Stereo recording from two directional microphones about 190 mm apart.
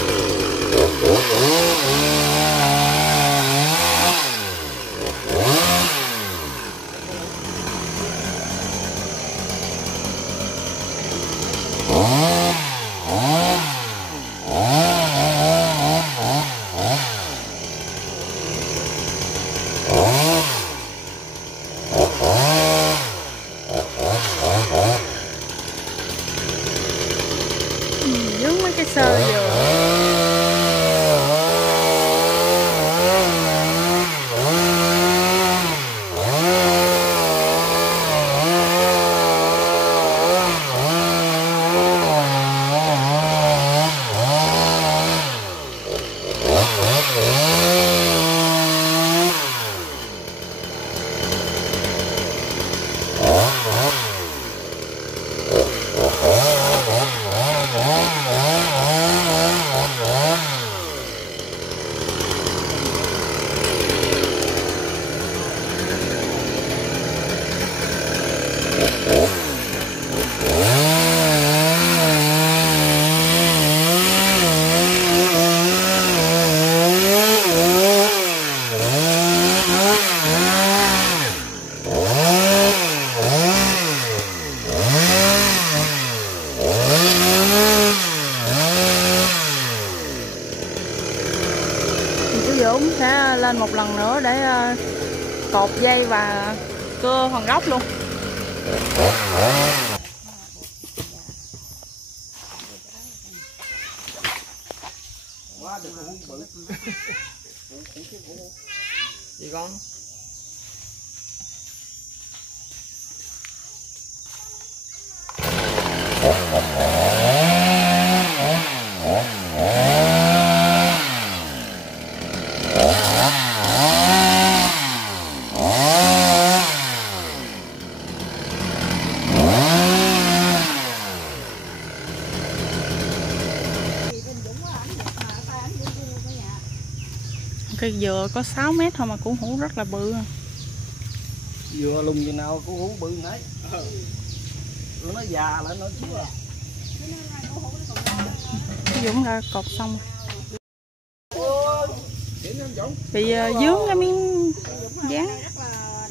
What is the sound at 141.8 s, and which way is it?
Speech, 65° left (ahead or behind).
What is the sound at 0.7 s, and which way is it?
Chainsaw, 5° left (ahead or behind).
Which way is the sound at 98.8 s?
5° right (ahead or behind).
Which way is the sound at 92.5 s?
15° left (ahead or behind).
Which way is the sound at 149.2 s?
15° left (ahead or behind).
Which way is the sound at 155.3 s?
55° left (ahead or behind).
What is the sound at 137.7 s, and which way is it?
Speech, centre (ahead or behind).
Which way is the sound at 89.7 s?
Centre (ahead or behind).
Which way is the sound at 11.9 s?
Centre (ahead or behind).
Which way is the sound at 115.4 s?
Centre (ahead or behind).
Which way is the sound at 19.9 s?
10° left (ahead or behind).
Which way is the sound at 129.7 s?
Centre (ahead or behind).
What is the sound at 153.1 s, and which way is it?
Speech, 10° left (ahead or behind).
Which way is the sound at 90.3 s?
10° left (ahead or behind).